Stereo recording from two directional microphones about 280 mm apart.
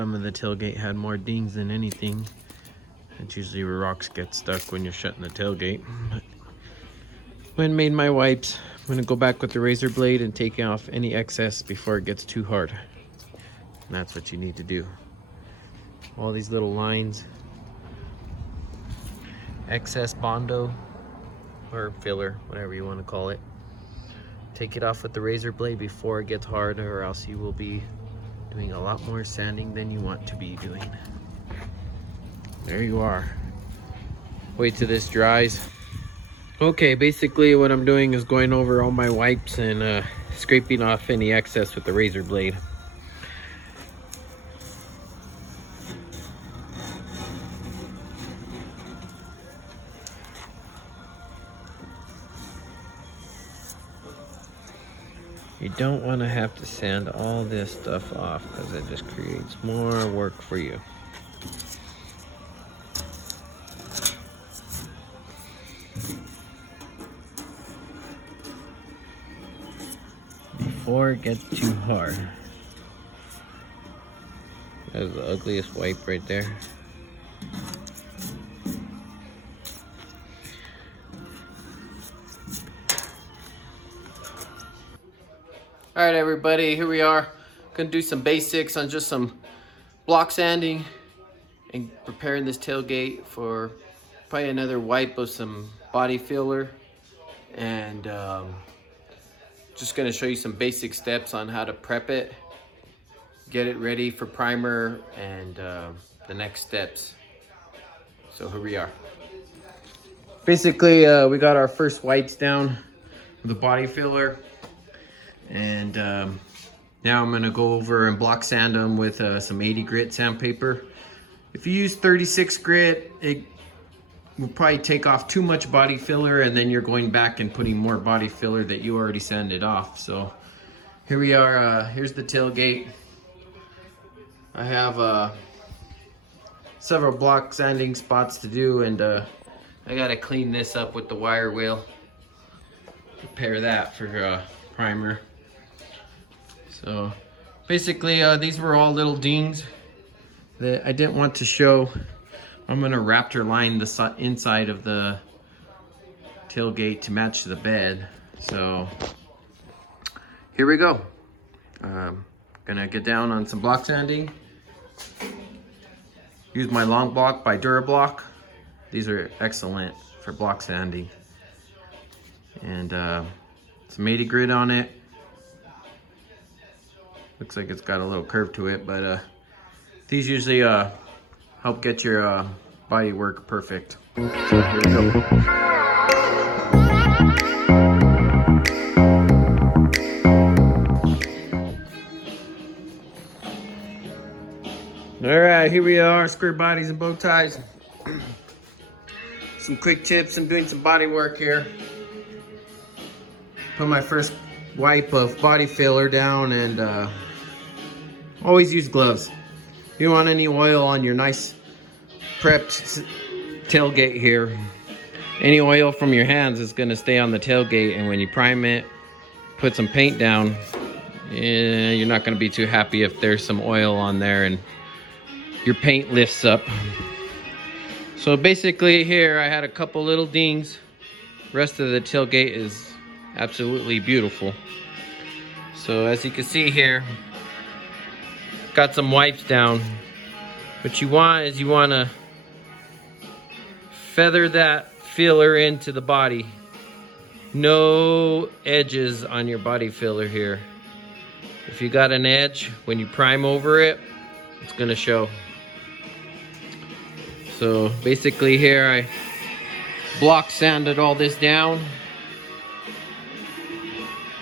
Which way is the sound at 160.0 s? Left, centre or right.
Centre.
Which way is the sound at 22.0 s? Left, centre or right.
Centre.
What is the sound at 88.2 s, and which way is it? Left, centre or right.
Speech, centre.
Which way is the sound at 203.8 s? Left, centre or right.
Centre.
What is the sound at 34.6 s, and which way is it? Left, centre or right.
Speech, centre.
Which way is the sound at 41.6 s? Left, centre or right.
Right.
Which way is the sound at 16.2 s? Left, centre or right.
Centre.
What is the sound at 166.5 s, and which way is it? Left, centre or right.
Speech, centre.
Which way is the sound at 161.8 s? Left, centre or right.
Centre.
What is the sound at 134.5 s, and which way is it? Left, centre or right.
Speech, right.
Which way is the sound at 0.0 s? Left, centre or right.
Centre.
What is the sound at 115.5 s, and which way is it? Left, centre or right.
Speech, centre.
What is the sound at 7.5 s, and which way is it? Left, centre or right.
Speech, centre.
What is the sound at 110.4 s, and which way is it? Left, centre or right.
Speech, centre.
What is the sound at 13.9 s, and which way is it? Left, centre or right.
Speech, centre.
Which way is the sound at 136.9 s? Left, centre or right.
Centre.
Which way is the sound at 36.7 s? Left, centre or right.
Centre.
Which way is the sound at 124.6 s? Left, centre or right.
Centre.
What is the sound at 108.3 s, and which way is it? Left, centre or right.
Speech, centre.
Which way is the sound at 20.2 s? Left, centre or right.
Centre.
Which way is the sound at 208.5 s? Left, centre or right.
Centre.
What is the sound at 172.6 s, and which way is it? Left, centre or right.
Speech, centre.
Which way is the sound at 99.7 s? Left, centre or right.
Centre.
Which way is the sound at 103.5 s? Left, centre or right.
Centre.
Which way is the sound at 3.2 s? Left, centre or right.
Centre.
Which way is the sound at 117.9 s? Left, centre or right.
Centre.